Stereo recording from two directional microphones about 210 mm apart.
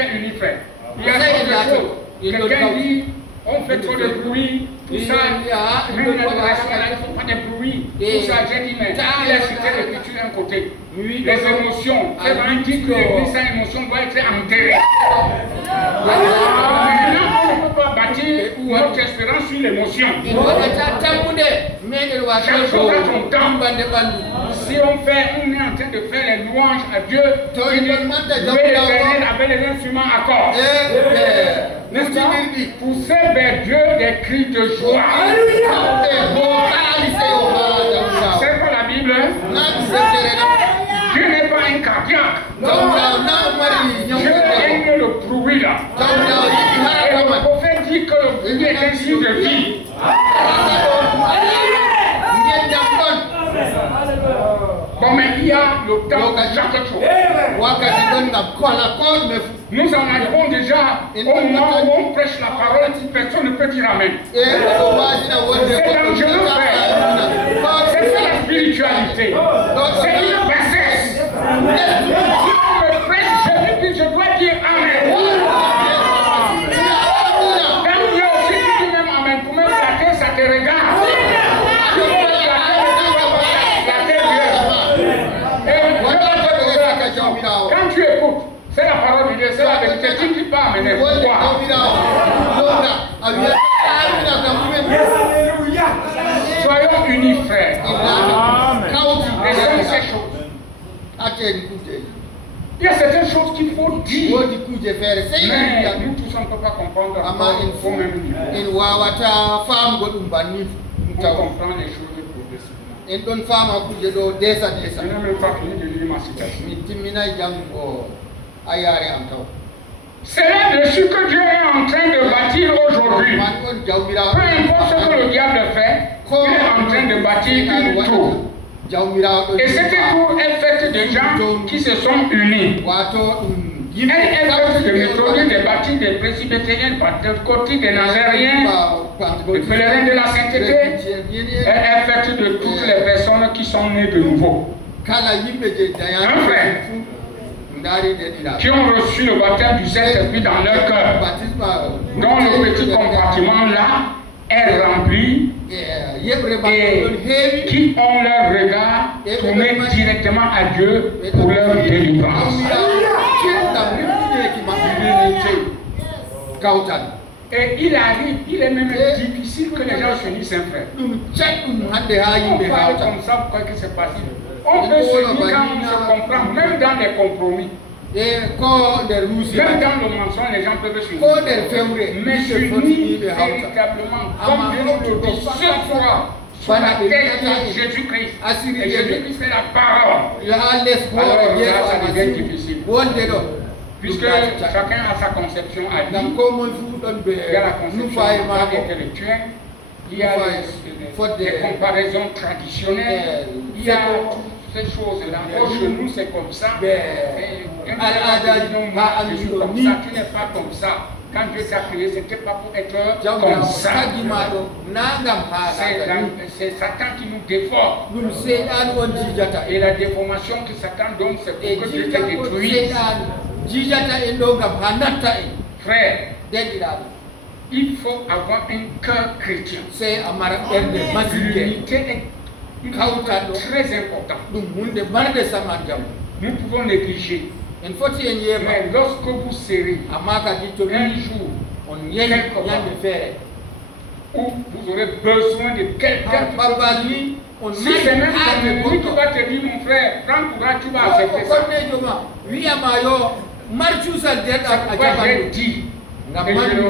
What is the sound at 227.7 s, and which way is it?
Speech, 50° left (ahead or behind).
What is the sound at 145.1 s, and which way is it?
Speech, 50° left (ahead or behind).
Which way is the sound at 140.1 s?
50° left (ahead or behind).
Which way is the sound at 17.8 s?
50° left (ahead or behind).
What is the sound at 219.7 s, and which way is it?
Speech, 55° left (ahead or behind).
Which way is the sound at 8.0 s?
50° left (ahead or behind).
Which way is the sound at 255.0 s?
50° left (ahead or behind).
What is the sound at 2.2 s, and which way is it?
A man's voice, 50° left (ahead or behind).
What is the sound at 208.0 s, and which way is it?
A man's voice, 50° left (ahead or behind).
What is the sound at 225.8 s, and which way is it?
Speech, 50° left (ahead or behind).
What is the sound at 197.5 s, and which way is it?
A man's voice, 50° left (ahead or behind).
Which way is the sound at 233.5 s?
50° left (ahead or behind).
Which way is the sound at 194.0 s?
50° left (ahead or behind).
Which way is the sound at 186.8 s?
50° left (ahead or behind).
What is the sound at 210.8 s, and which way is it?
Speech, 50° left (ahead or behind).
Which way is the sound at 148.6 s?
50° left (ahead or behind).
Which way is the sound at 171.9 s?
50° left (ahead or behind).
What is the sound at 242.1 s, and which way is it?
Speech, 50° left (ahead or behind).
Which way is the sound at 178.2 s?
50° left (ahead or behind).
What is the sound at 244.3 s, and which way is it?
Speech, 50° left (ahead or behind).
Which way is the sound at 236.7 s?
50° left (ahead or behind).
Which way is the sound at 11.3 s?
50° left (ahead or behind).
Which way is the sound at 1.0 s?
50° left (ahead or behind).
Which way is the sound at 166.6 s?
55° left (ahead or behind).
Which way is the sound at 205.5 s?
50° left (ahead or behind).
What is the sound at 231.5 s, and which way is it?
Speech, 50° left (ahead or behind).